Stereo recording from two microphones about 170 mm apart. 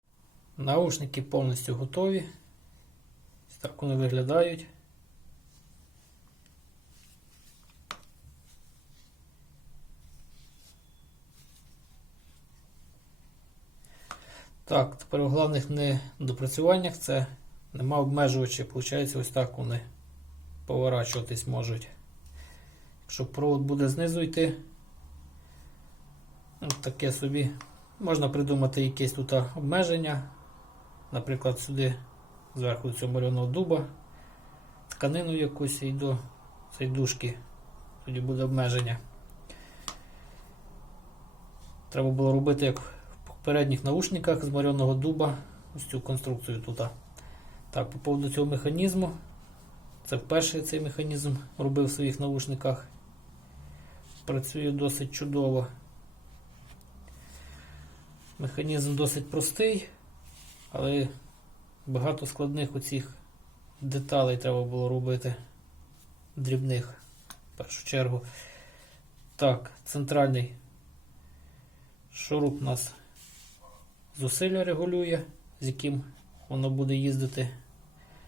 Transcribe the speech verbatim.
Наушники повністю готові. Так вони виглядають. Так, тепер у головних недопрацюваннях це нема обмежувачів. Виходить, ось так вони поворачуватись можуть. Якщо провод буде знизу йти, ось таке собі, можна придумати якесь тут обмеження. Наприклад, сюди, зверху цього мальованого дуба, тканину якусь і до цієї дужки, тоді буде обмеження. Треба було робити, як в попередніх наушниках, з мальованого дуба, ось цю конструкцію тут. Так, по поводу цього механізму, це вперше цей механізм робив в своїх наушниках. Працює досить чудово. Механізм досить простий, але багато складних оцих деталей треба було робити, дрібних, в першу чергу. Так, центральний шуруп у нас зусилля регулює, з яким воно буде їздити.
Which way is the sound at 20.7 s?
15° right (ahead or behind).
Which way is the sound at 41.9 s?
15° right (ahead or behind).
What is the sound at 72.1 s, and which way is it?
Speech, 15° right (ahead or behind).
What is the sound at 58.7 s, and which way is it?
Speech, 10° right (ahead or behind).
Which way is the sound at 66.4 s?
15° right (ahead or behind).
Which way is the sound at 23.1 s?
15° right (ahead or behind).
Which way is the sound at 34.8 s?
15° right (ahead or behind).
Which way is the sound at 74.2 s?
15° right (ahead or behind).